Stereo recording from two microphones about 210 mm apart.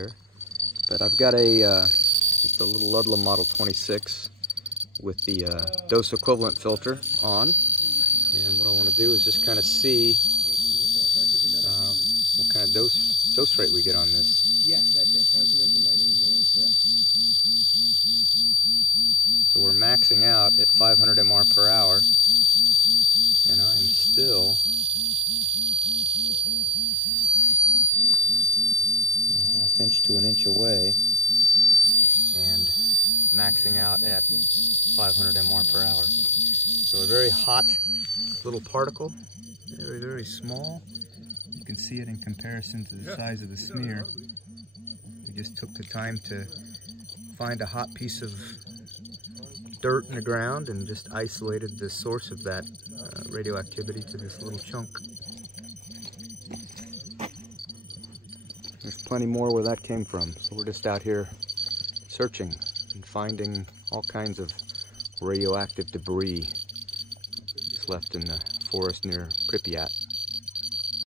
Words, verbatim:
But I've got a uh, just a little Ludlam Model twenty-six with the uh, dose equivalent filter on, and what I want to do is just kind of see uh, what kind of dose dose rate we get on this. Yes, that's it. Continental mining million, correct. So we're maxing out at five hundred M R per hour, and I am still a half inch to an inch away, and maxing out at five hundred M R per hour. So a very hot little particle, very, very small. You can see it in comparison to the size of the smear. We just took the time to find a hot piece of dirt in the ground and just isolated the source of that uh, radioactivity to this little chunk. There's plenty more where that came from, so we're just out here searching and finding all kinds of radioactive debris that's left in the forest near Pripyat.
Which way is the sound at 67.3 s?
5° right (ahead or behind).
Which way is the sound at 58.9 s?
15° right (ahead or behind).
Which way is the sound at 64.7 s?
20° right (ahead or behind).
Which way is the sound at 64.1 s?
10° right (ahead or behind).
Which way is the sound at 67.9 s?
5° right (ahead or behind).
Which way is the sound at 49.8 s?
10° right (ahead or behind).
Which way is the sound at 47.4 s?
5° right (ahead or behind).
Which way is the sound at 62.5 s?
25° right (ahead or behind).